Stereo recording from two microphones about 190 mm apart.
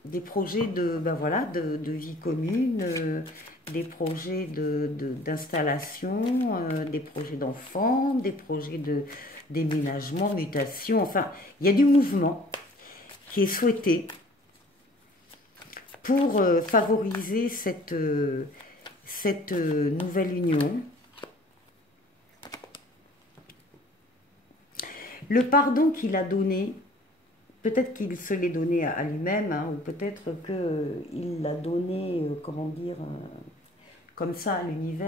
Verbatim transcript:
des projets de, ben voilà, de, de vie commune, euh, des projets d'installation, de, de, euh, des projets d'enfants, des projets de déménagement, mutation. Enfin, il y a du mouvement qui est souhaité pour euh, favoriser cette, euh, cette euh, nouvelle union. Le pardon qu'il a donné, peut-être qu'il se l'est donné à, à lui-même, hein, ou peut-être qu'il l'a donné, euh, comment dire, euh, comme ça à l'univers.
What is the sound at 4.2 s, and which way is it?
Speech, 50° left (ahead or behind).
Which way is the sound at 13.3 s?
50° left (ahead or behind).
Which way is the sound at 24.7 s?
50° left (ahead or behind).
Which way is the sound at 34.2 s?
50° left (ahead or behind).